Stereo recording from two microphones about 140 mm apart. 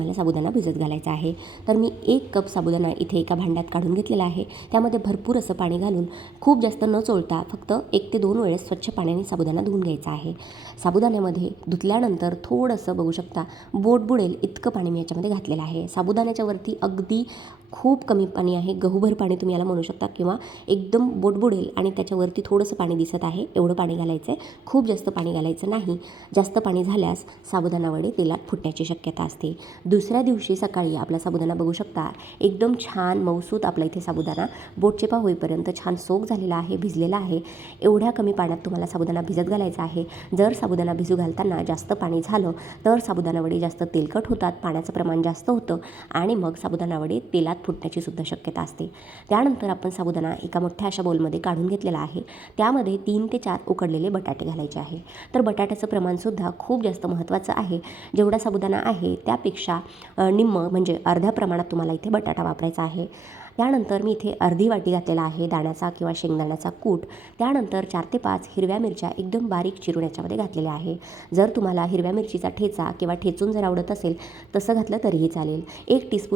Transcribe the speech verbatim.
मला साबुदाणा भिजत घालायचा आहे. तर मी एक कप साबुदाणा इथे एका भांड्यात काढून घेतलेला आहे. त्यामध्ये भरपूर असं पाणी घालून खूप जास्त न चोळता फक्त एक ते दोन वेळेस स्वच्छ पाण्याने साबुदाणा धुवून घ्यायचा आहे. साबुदाण्यामध्ये धुतल्यानंतर थोडंसं बघू शकता बोट बुडेल इतकं पाणी मी याच्यामध्ये घातलेलं आहे. साबुदाण्याच्या वरती अगदी खूप कमी पाणी आहे, गहूभर पाणी तुम्ही याला म्हणू शकता किंवा एकदम बोट बुडेल आणि त्याच्यावरती थोडंसं पाणी दिसत आहे एवढं पाणी घालायचं आहे. खूप जास्त पाणी घालायचं नाही. जास्त पाणी झाल्यास साबुदाणा वडे तेलात फुटण्याची शक्यता असते. दुसऱ्या दिवशी सकाळी आपला साबुदाणा बघू शकता एकदम छान मऊसूत आपला इथे साबुदाणा बोटचेपा होईपर्यंत छान सोक झालेला आहे, भिजलेला आहे. एवढ्या कमी पाण्यात तुम्हाला साबुदाणा भिजत घालायचा आहे. जर साबुदाणा भिजू घालताना जास्त पाणी झालं तर साबुदाणा वडे जास्त तेलकट होतात, पाण्याचं प्रमाण जास्त होतं आणि मग साबुदाणा वडे तेलात फुटण्याची सुद्धा शक्यता असते. त्यानंतर आपण साबुदाणा एका मोठ्या अशा बोलमध्ये काढून घेतलेला आहे. त्यामध्ये तीन ते चार उकडलेले बटाटे घालायचे आहे. तर बटाट्याचं प्रमाणसुद्धा खूप जास्त महत्त्वाचं आहे. जेवढा साबुदाणा आहे त्यापेक्षा निम्म म्हणजे अर्ध्या प्रमाणात तुम्हाला इथे बटाटा वापरायचा आहे. त्यानंतर मी इथे अर्धी वाटी घातलेला आहे दाण्याचा किंवा शेंगदाण्याचा कूट. त्यानंतर चार ते पाच हिरव्या मिरच्या एकदम बारीक चिरून याच्यामध्ये घातलेल्या आहे. जर तुम्हाला हिरव्या मिरचीचा ठेचा किंवा ठेचून जर आवडत असेल तसं घातलं तरीही चालेल. एक टीस्पून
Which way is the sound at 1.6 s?
35° right (ahead or behind).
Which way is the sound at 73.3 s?
Centre (ahead or behind).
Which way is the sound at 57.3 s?
20° right (ahead or behind).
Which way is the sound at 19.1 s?
40° right (ahead or behind).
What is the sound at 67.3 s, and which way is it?
A woman's voice, 15° right (ahead or behind).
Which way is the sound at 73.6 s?
20° right (ahead or behind).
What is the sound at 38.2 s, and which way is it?
A woman's voice, 15° right (ahead or behind).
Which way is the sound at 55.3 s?
15° right (ahead or behind).